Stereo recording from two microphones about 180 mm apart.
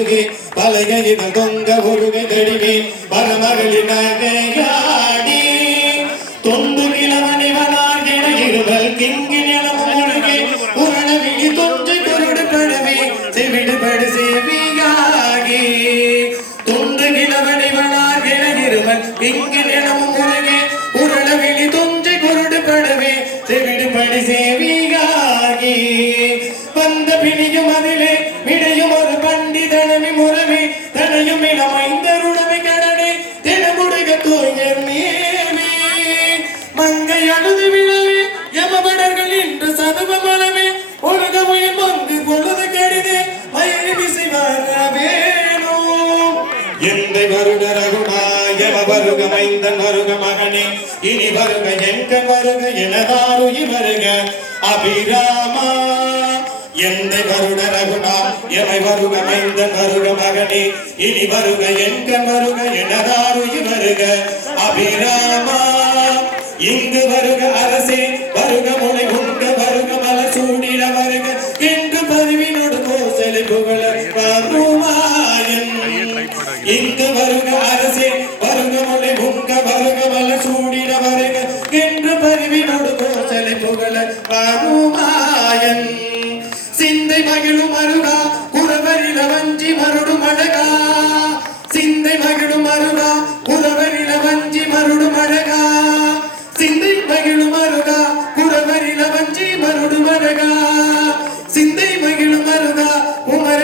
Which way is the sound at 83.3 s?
60° left (ahead or behind).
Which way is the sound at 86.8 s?
60° left (ahead or behind).